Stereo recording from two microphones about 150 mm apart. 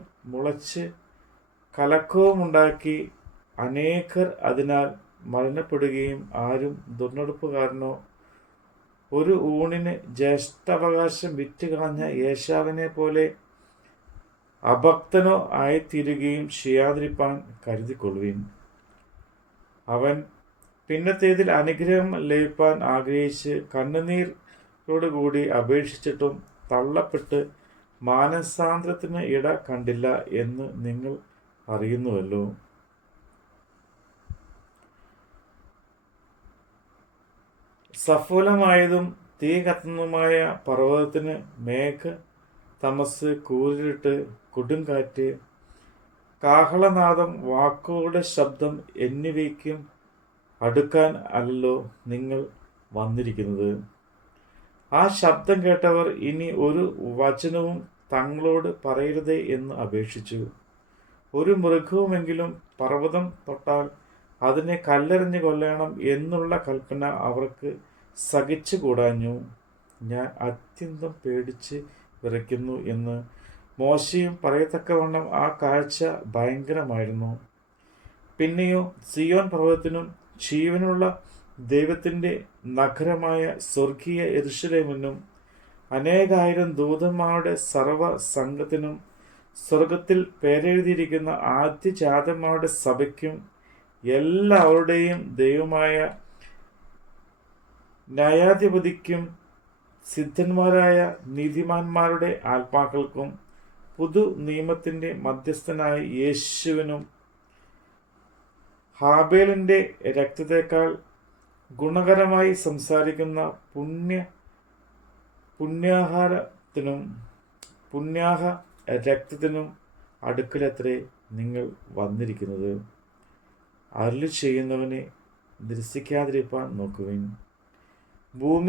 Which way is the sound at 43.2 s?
65° right (ahead or behind).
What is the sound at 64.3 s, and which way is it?
Speech, 65° right (ahead or behind).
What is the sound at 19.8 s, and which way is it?
Speech, 65° right (ahead or behind).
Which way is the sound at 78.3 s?
65° right (ahead or behind).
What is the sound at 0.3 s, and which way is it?
Speech, 65° right (ahead or behind).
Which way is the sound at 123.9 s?
60° right (ahead or behind).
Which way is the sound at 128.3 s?
60° right (ahead or behind).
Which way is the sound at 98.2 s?
65° right (ahead or behind).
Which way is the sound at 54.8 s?
65° right (ahead or behind).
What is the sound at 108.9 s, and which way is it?
Speech, 65° right (ahead or behind).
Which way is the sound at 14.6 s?
65° right (ahead or behind).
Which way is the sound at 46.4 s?
65° right (ahead or behind).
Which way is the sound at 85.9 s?
65° right (ahead or behind).